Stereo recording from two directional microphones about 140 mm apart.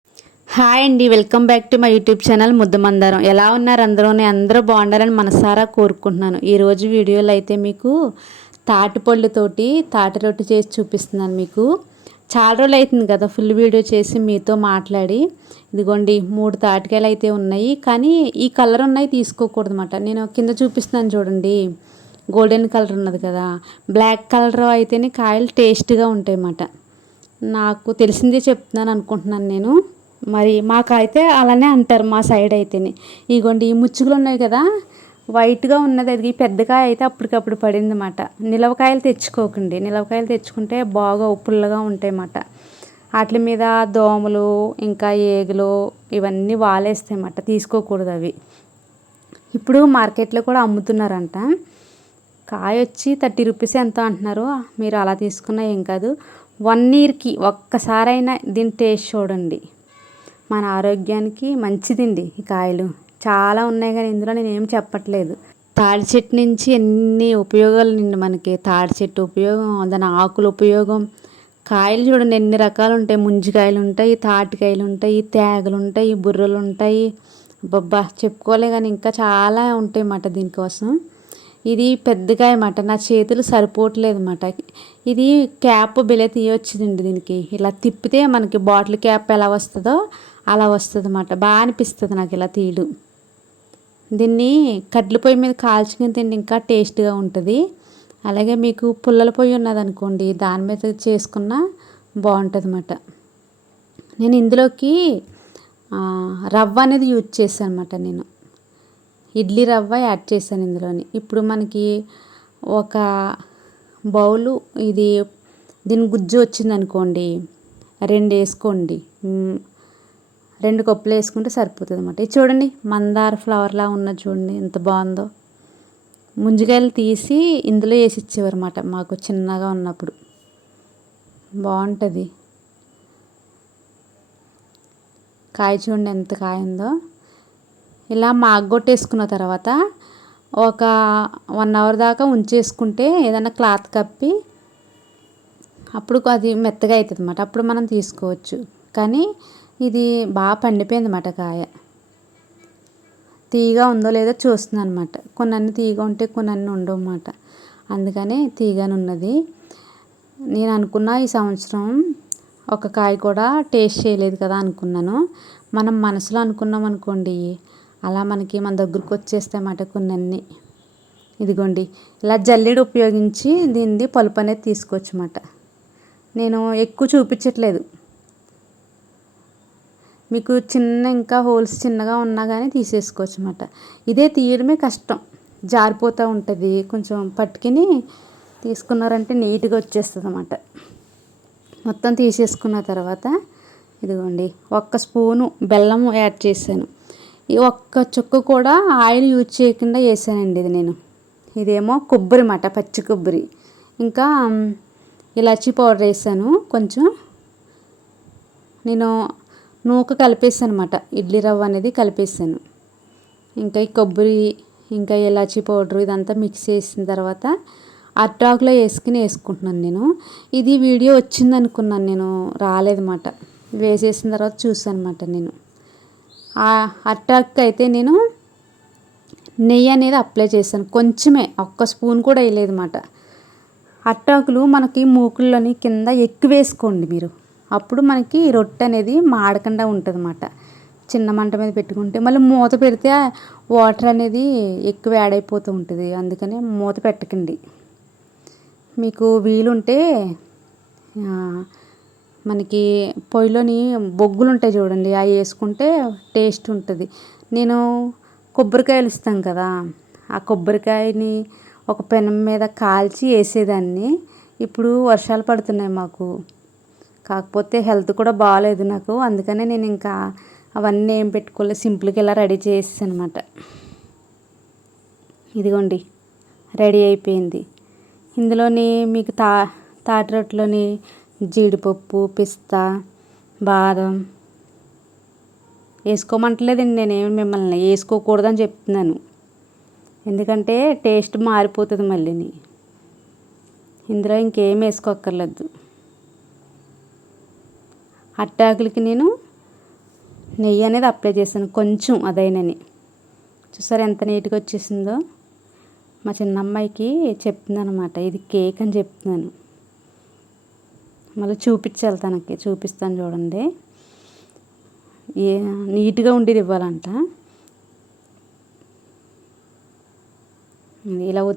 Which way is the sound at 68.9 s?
45° right (ahead or behind).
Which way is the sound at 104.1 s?
35° right (ahead or behind).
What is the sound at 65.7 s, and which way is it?
A woman's voice, 55° right (ahead or behind).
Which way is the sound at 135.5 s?
30° right (ahead or behind).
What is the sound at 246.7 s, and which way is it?
Speech, 10° right (ahead or behind).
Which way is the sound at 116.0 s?
20° right (ahead or behind).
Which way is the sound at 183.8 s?
25° right (ahead or behind).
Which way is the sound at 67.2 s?
50° right (ahead or behind).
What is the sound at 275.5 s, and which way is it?
Insect, 15° right (ahead or behind).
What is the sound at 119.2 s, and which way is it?
Cricket, 15° right (ahead or behind).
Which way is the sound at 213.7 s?
35° right (ahead or behind).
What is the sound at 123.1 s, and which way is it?
Speech, 40° right (ahead or behind).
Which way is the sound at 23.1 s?
40° right (ahead or behind).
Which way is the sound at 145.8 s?
35° right (ahead or behind).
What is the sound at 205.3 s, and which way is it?
Speech, 35° right (ahead or behind).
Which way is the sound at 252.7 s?
35° right (ahead or behind).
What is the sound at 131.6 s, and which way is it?
Speech, 30° right (ahead or behind).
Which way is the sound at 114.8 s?
35° right (ahead or behind).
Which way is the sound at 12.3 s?
45° right (ahead or behind).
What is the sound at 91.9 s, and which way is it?
A woman's voice, 45° right (ahead or behind).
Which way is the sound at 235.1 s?
5° right (ahead or behind).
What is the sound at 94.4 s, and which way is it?
A woman's voice, 40° right (ahead or behind).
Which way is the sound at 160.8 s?
20° right (ahead or behind).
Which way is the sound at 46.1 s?
10° right (ahead or behind).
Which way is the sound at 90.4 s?
50° right (ahead or behind).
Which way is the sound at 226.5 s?
30° right (ahead or behind).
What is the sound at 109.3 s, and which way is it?
A woman's voice, 35° right (ahead or behind).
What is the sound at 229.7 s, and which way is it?
Speech, 35° right (ahead or behind).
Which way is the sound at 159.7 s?
30° right (ahead or behind).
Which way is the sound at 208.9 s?
25° right (ahead or behind).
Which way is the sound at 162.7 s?
30° right (ahead or behind).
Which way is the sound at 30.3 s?
50° right (ahead or behind).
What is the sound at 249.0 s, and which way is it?
Speech, 20° right (ahead or behind).